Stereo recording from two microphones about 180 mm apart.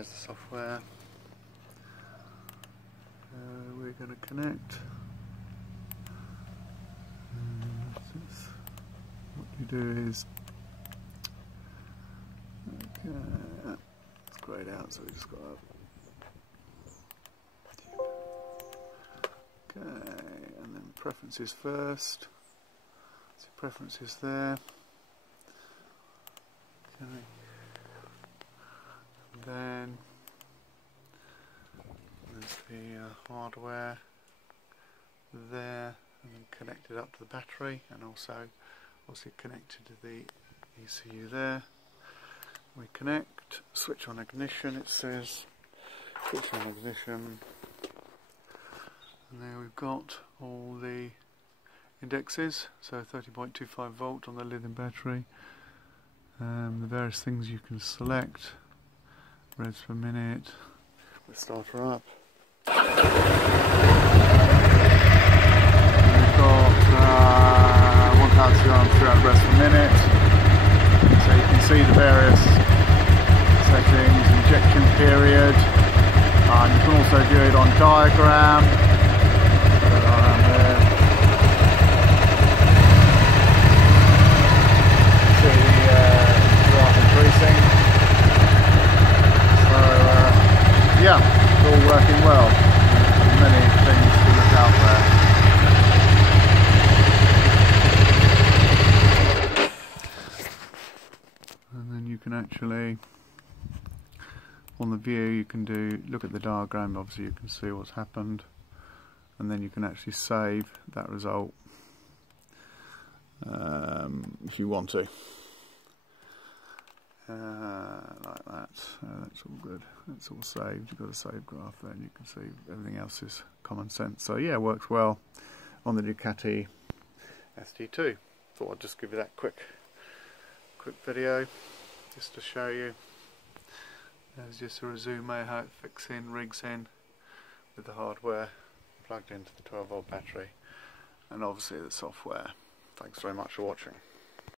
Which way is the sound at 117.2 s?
15° right (ahead or behind).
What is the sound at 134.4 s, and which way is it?
Speech, 5° right (ahead or behind).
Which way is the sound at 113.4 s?
30° right (ahead or behind).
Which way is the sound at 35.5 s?
5° right (ahead or behind).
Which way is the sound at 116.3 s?
25° right (ahead or behind).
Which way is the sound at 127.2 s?
15° right (ahead or behind).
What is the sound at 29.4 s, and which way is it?
Speech, 10° right (ahead or behind).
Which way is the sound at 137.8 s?
10° right (ahead or behind).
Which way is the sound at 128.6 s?
10° right (ahead or behind).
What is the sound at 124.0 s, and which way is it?
Speech, 10° right (ahead or behind).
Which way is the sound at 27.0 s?
20° right (ahead or behind).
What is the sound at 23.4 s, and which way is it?
Speech, 20° right (ahead or behind).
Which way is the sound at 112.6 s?
10° right (ahead or behind).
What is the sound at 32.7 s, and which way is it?
Speech, 5° right (ahead or behind).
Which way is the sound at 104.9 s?
10° right (ahead or behind).